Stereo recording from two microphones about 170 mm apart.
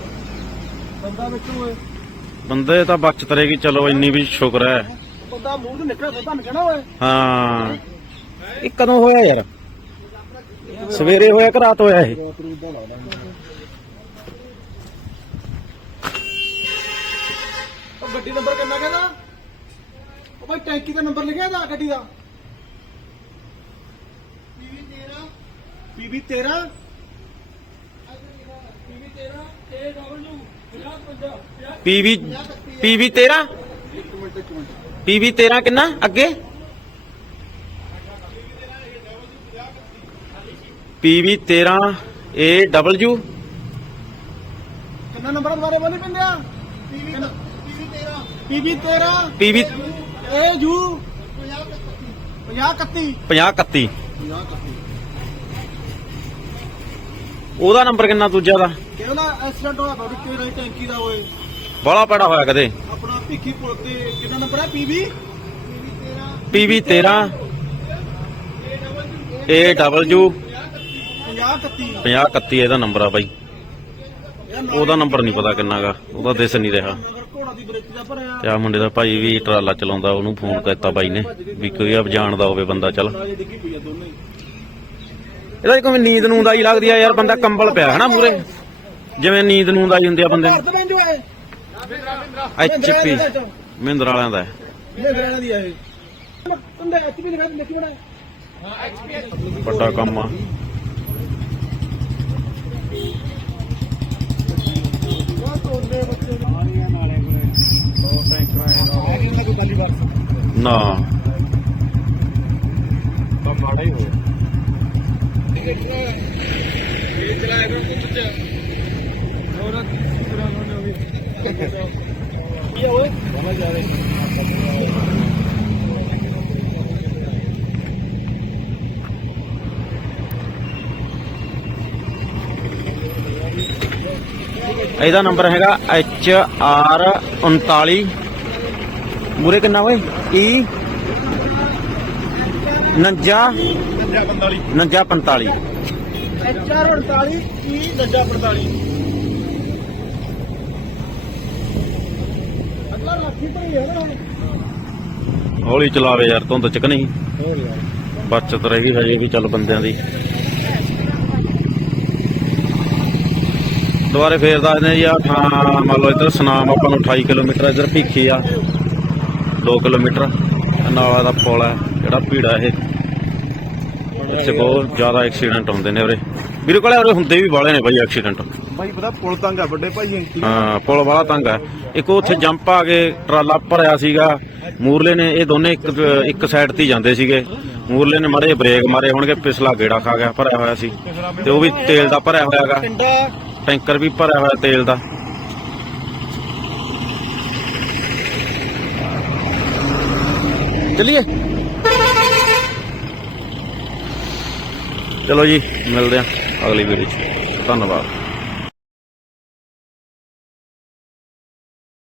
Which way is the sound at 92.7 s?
65° right (ahead or behind).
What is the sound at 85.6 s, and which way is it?
A man's voice, 15° right (ahead or behind).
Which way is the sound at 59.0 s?
40° right (ahead or behind).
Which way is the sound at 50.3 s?
30° right (ahead or behind).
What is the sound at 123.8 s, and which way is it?
Vehicle, 65° right (ahead or behind).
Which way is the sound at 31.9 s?
Centre (ahead or behind).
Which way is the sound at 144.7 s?
20° left (ahead or behind).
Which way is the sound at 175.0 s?
10° left (ahead or behind).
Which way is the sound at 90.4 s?
55° right (ahead or behind).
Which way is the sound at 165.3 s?
Centre (ahead or behind).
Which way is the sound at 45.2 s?
25° right (ahead or behind).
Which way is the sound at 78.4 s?
5° left (ahead or behind).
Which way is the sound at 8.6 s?
15° left (ahead or behind).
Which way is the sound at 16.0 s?
Centre (ahead or behind).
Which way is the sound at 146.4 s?
60° left (ahead or behind).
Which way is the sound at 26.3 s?
50° right (ahead or behind).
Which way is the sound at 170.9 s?
15° left (ahead or behind).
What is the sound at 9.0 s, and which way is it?
Speech, 30° left (ahead or behind).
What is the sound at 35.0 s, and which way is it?
A man's voice, centre (ahead or behind).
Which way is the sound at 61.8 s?
Centre (ahead or behind).